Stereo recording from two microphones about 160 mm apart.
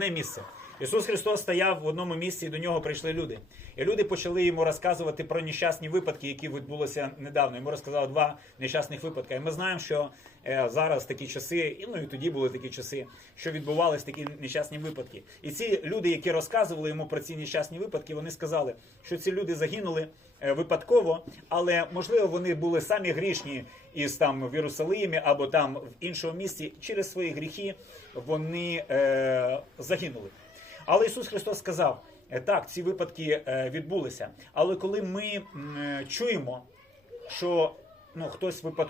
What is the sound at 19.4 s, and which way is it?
Speech, 15° right (ahead or behind).